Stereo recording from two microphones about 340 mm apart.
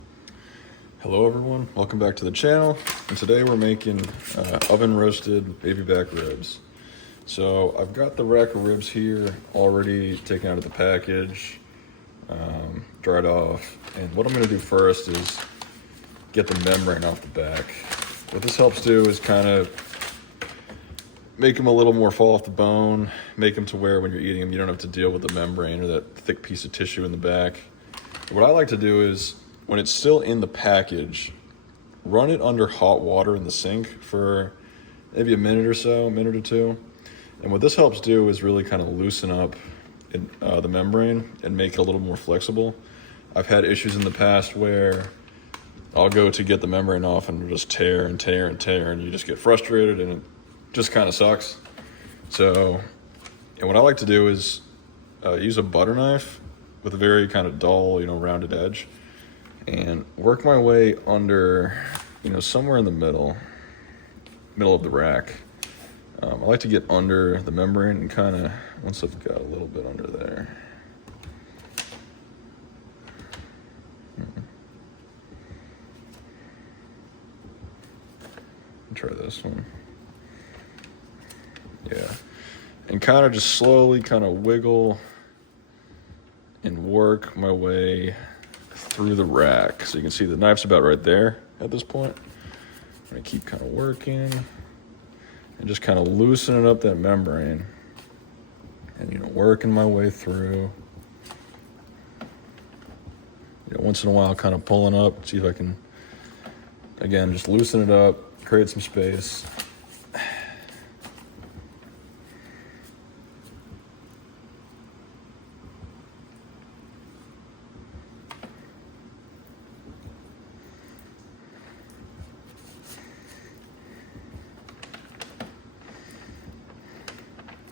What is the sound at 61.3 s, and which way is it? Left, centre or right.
Speech, left.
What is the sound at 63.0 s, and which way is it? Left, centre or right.
Speech, left.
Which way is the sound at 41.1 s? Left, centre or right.
Left.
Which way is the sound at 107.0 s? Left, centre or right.
Left.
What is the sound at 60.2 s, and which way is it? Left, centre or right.
Speech, left.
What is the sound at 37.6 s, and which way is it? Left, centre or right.
Speech, left.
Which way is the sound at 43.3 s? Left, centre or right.
Left.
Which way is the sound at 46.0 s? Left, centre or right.
Left.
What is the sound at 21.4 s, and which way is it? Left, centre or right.
Speech, left.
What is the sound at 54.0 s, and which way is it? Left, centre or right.
Speech, left.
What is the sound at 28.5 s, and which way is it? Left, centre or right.
A man's voice, left.